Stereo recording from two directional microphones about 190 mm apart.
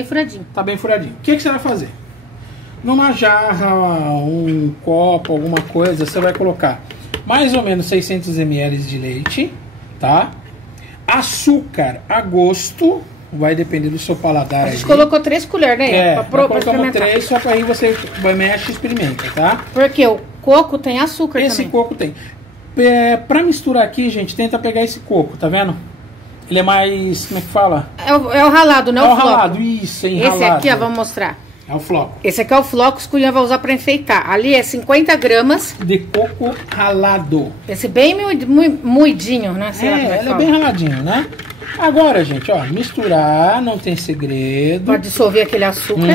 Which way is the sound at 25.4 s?
25° left (ahead or behind).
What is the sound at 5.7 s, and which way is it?
Speech, 60° left (ahead or behind).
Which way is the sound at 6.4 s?
45° left (ahead or behind).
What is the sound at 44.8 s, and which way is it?
Speech, 5° left (ahead or behind).